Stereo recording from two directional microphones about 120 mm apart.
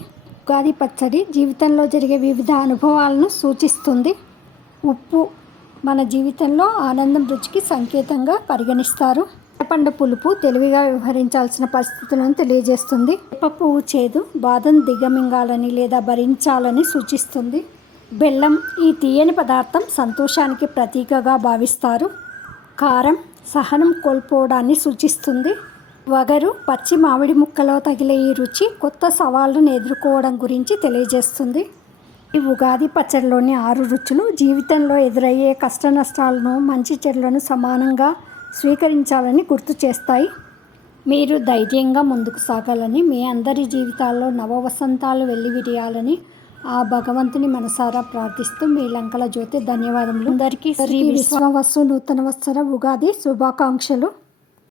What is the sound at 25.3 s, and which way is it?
Speech, 45° left (ahead or behind).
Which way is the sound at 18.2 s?
50° left (ahead or behind).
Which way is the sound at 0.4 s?
60° left (ahead or behind).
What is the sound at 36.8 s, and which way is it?
A woman's voice, 65° left (ahead or behind).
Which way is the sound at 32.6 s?
55° left (ahead or behind).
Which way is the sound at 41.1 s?
45° left (ahead or behind).